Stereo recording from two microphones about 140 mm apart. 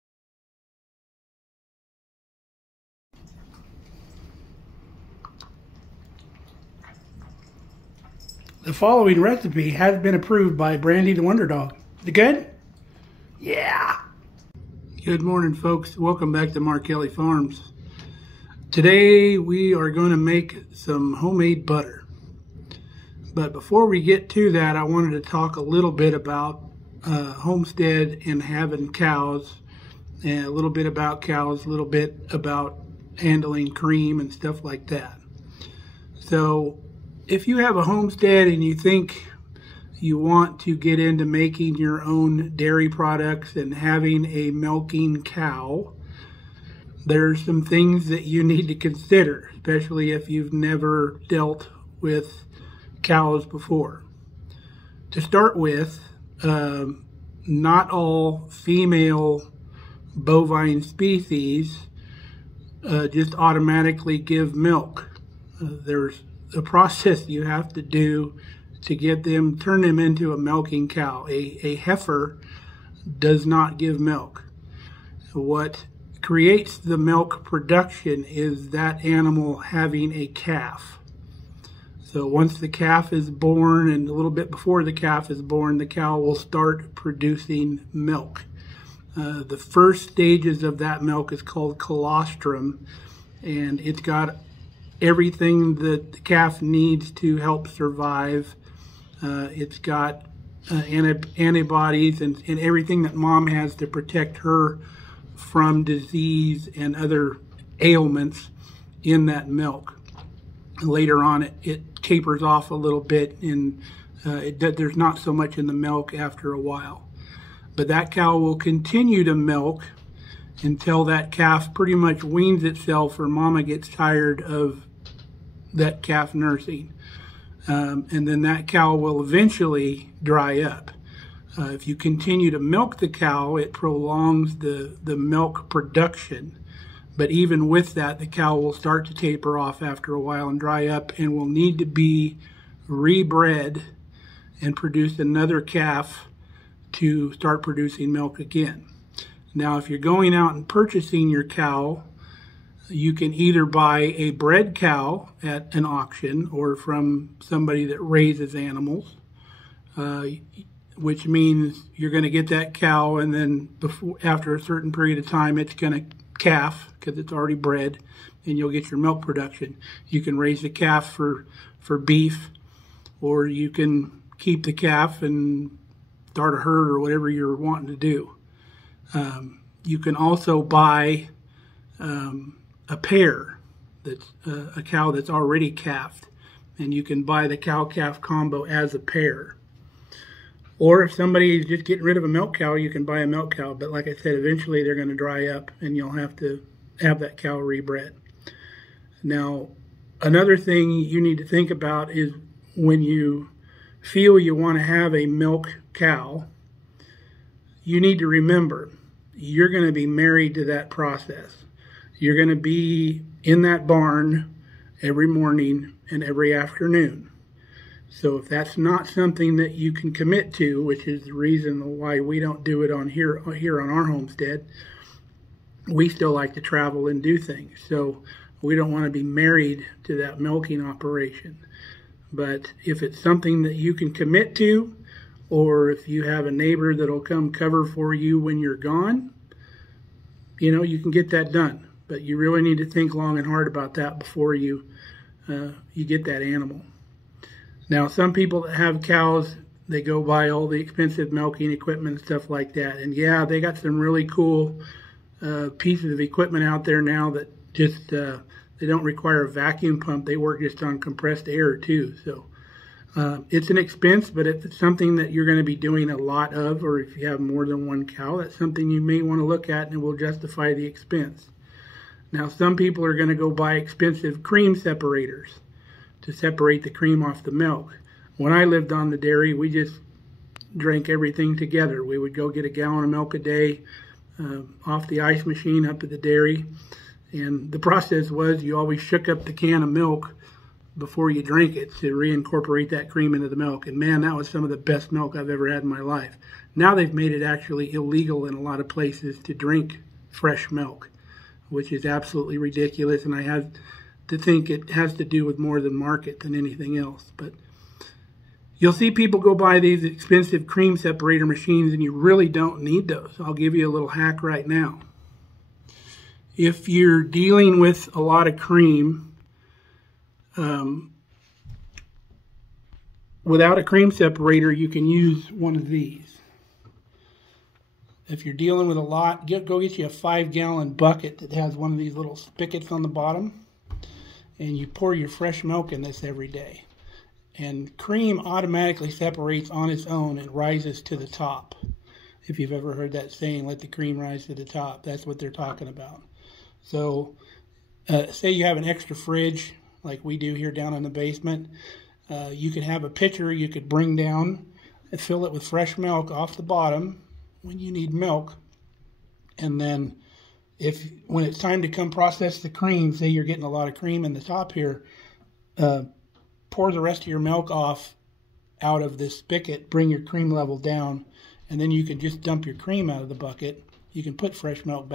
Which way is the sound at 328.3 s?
35° left (ahead or behind).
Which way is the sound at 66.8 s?
15° right (ahead or behind).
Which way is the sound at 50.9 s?
Centre (ahead or behind).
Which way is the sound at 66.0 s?
15° right (ahead or behind).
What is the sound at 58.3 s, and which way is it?
Speech, 15° right (ahead or behind).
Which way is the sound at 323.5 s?
15° right (ahead or behind).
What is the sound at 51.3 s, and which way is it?
Speech, 15° right (ahead or behind).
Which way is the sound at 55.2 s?
20° right (ahead or behind).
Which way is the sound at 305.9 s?
5° right (ahead or behind).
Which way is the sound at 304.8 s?
20° right (ahead or behind).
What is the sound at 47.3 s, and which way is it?
Speech, 20° right (ahead or behind).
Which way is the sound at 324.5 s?
Centre (ahead or behind).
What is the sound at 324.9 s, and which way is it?
Speech, 20° left (ahead or behind).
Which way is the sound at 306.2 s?
15° right (ahead or behind).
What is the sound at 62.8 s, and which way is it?
Speech, 15° right (ahead or behind).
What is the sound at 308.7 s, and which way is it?
Speech, 15° right (ahead or behind).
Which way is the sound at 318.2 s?
15° right (ahead or behind).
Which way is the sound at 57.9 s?
5° right (ahead or behind).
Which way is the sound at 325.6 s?
60° left (ahead or behind).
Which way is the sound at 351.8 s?
40° left (ahead or behind).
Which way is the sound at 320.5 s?
15° right (ahead or behind).